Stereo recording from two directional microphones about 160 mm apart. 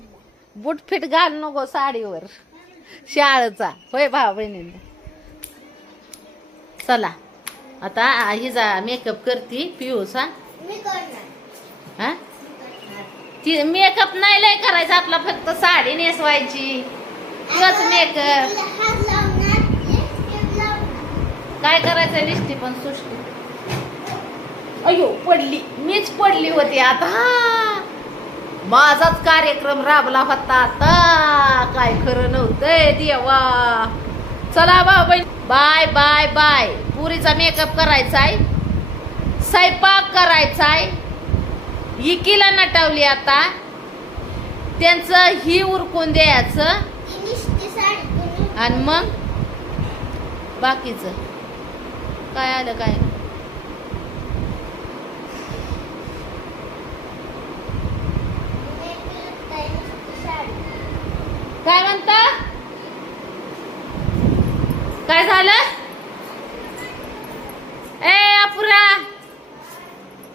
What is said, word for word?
बुटफिट घाल नको साडीवर शाळेचा. होय भावा बहिणींना. चला आता हिचा मेकअप करती पिऊसा. हा ती मेकअप नाही लय करायचा आपला, फक्त साडी नेसवायची तुझाच मेकअप. काय करायचं लिस्टी पण सुष्टी. अयो पडली, मीच पडली होती. आता माझाच कार्यक्रम राबला होता. आता काय खरं नव्हतंय देवा. चला बाबा बाय बाय बाय. पुरीचा मेकअप करायचाय, स्वयंपाक करायचाय, इकीला नटवली. आता त्यांचं ही उरकून द्यायचं आणि मग बाकीचं काय आलं काय. काय म्हणता, काय झालं ए अपुरा.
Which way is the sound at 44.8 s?
Centre (ahead or behind).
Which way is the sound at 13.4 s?
Centre (ahead or behind).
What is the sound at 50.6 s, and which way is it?
A woman's voice, centre (ahead or behind).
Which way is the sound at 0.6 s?
Centre (ahead or behind).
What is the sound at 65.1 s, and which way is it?
A woman's voice, centre (ahead or behind).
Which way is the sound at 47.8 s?
70° right (ahead or behind).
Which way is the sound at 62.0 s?
30° left (ahead or behind).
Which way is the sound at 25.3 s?
20° right (ahead or behind).